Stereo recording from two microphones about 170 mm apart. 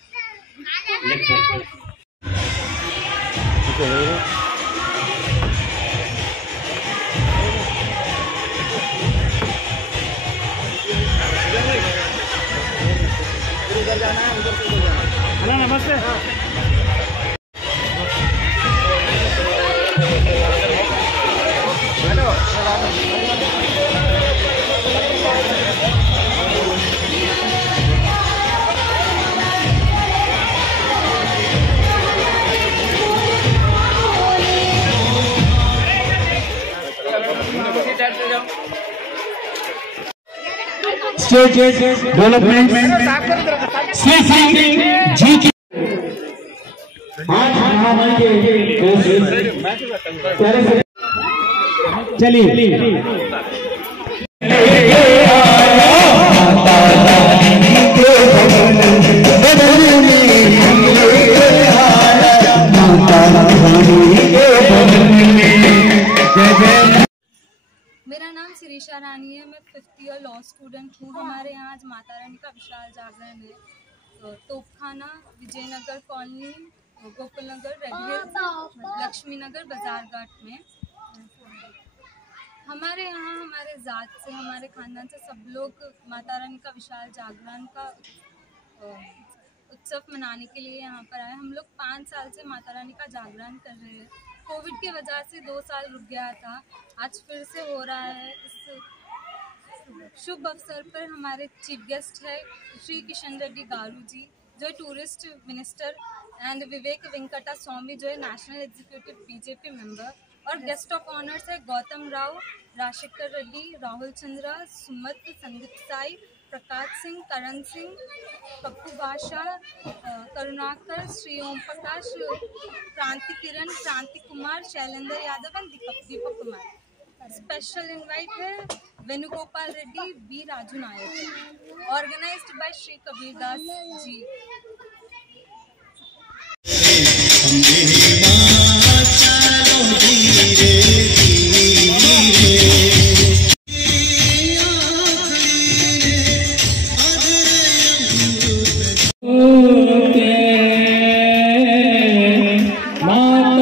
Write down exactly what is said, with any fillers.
इधर जाना है, उधर से जाना है। नमस्ते। स्टेट डेवलपमेंट श्री श्री जी की आज महामारी के चलिए मेरा नाम शिरीषा रानी है, मैं फिफ्थ ईयर लॉ स्टूडेंट हूँ। हमारे यहाँ आज माता रानी का विशाल जागरण है। तोपखाना, विजयनगर कॉलोनी, गोकुल नगर, लक्ष्मी नगर, बाजार घाट में। हमारे यहाँ हमारे जात से, हमारे खानदान से सब लोग माता रानी का विशाल जागरण का उत्सव मनाने के लिए यहाँ पर आए। हम लोग पाँच साल से माता रानी का जागरण कर रहे हैं। कोविड के वजह से दो साल रुक गया था, आज फिर से हो रहा है। इस शुभ अवसर पर हमारे चीफ गेस्ट है श्री किशन रेड्डी गारू जी, जो टूरिस्ट मिनिस्टर, एंड विवेक वेंकटा स्वामी, जो है नेशनल एग्जीक्यूटिव बीजेपी मेंबर, और गेस्ट ऑफ ऑनर्स है गौतम राव, राजशेखर रेड्डी, राहुल चंद्रा, सुमत, संदीप साई, प्रकाश सिंह, करण सिंह, पप्पू बादशाह, करुणाकर, श्री ओम प्रकाश, क्रांति किरण, क्रांति Kumar, Shailendra Yadav and Deepak Deepak Kumar. Special invite है Venugopal Reddy, B Raju Nayak, organised by Shri Kabirdas ji.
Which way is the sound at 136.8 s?
90° right.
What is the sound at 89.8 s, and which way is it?
A woman's voice, 15° right (ahead or behind).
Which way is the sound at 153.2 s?
35° right (ahead or behind).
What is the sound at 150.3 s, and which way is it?
Mantra, 35° right (ahead or behind).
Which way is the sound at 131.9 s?
20° right (ahead or behind).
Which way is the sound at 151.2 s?
30° right (ahead or behind).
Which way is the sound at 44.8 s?
15° left (ahead or behind).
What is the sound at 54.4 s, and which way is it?
Music, 5° left (ahead or behind).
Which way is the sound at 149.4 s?
35° right (ahead or behind).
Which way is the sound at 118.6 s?
20° right (ahead or behind).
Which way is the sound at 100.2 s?
20° right (ahead or behind).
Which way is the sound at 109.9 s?
20° right (ahead or behind).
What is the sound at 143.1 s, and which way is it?
Music, 90° right.